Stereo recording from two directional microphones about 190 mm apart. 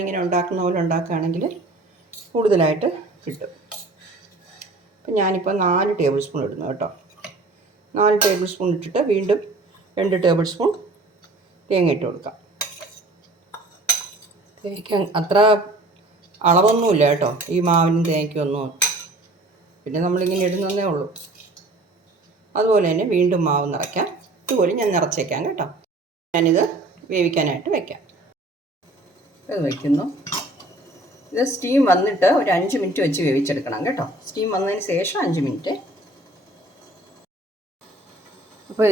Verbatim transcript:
ഇങ്ങനെ ഉണ്ടാക്കുന്ന പോലെ ഉണ്ടാക്കുകയാണെങ്കിൽ കൂടുതലായിട്ട് കിട്ടും. അപ്പം ഞാനിപ്പോൾ നാല് ടേബിൾ സ്പൂൺ ഇടുന്നു കേട്ടോ. നാല് ടേബിൾ സ്പൂൺ ഇട്ടിട്ട് വീണ്ടും രണ്ട് ടേബിൾ സ്പൂൺ തേങ്ങ ഇട്ട് കൊടുക്കാം. തേങ്ങ അത്ര അളവൊന്നുമില്ല കേട്ടോ ഈ മാവിനും തേങ്ങയ്ക്കൊന്നും, പിന്നെ നമ്മളിങ്ങനെ ഇടുന്നതേ ഉള്ളൂ. അതുപോലെ തന്നെ വീണ്ടും മാവ് നിറയ്ക്കാം. ഇതുപോലെ ഞാൻ നിറച്ചേക്കാം കേട്ടോ. ഞാനിത് വേവിക്കാനായിട്ട് വയ്ക്കാം. ഇത് വയ്ക്കുന്നു. ഇത് സ്റ്റീം വന്നിട്ട് ഒരു അഞ്ച് മിനിറ്റ് വെച്ച് വേവിച്ചെടുക്കണം കേട്ടോ. സ്റ്റീം വന്നതിന് ശേഷം അഞ്ച് മിനിറ്റ്. അപ്പോൾ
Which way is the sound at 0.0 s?
45° right (ahead or behind).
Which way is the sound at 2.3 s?
30° right (ahead or behind).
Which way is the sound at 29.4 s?
15° left (ahead or behind).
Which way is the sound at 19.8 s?
40° right (ahead or behind).